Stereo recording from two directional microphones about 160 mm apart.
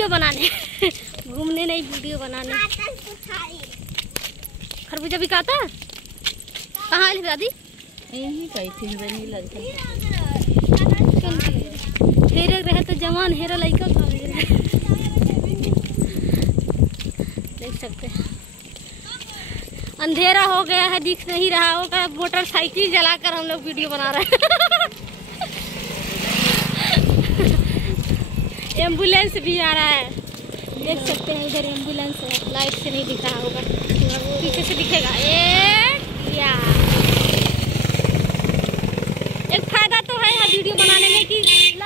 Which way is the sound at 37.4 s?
90° left.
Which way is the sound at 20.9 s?
15° left (ahead or behind).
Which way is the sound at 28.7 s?
10° left (ahead or behind).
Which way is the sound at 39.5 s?
10° left (ahead or behind).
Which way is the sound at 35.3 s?
Centre (ahead or behind).